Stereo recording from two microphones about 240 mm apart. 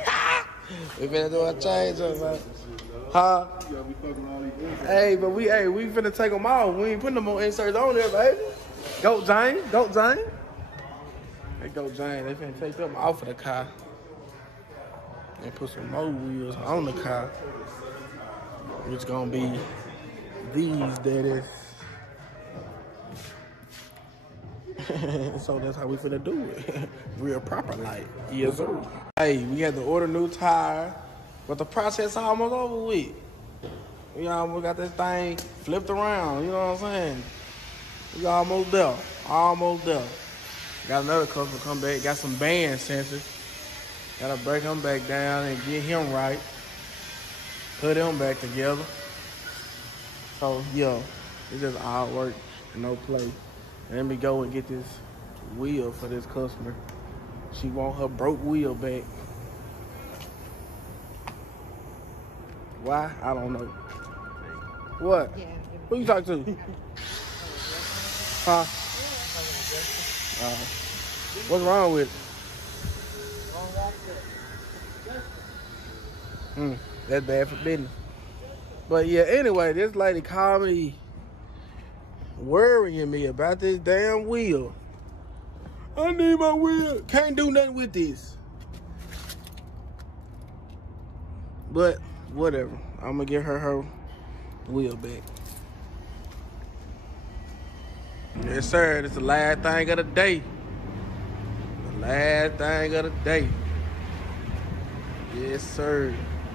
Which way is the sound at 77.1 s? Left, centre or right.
Centre.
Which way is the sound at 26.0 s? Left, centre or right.
Centre.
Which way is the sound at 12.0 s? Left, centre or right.
Centre.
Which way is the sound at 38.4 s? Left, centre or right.
Centre.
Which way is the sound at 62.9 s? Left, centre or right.
Centre.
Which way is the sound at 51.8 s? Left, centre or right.
Centre.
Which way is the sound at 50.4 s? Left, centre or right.
Centre.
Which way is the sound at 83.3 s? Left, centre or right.
Centre.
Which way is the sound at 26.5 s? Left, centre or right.
Centre.